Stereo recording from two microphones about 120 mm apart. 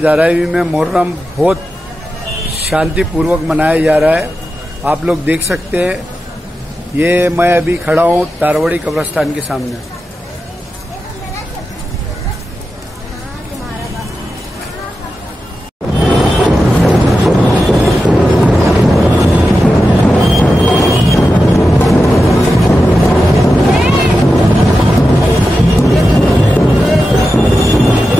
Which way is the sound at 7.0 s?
20° right (ahead or behind).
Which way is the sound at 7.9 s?
15° right (ahead or behind).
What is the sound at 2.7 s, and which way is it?
A man's voice, 5° right (ahead or behind).